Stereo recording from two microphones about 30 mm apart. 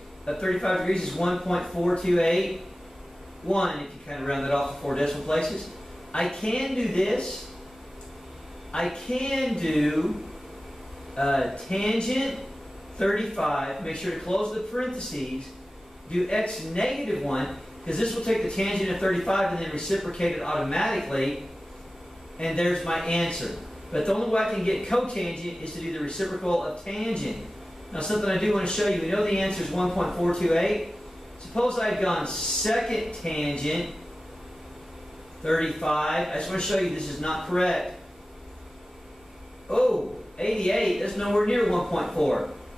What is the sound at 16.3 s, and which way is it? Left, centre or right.
Speech, left.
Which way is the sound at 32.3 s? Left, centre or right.
Centre.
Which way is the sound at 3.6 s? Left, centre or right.
Centre.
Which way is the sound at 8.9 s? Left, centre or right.
Centre.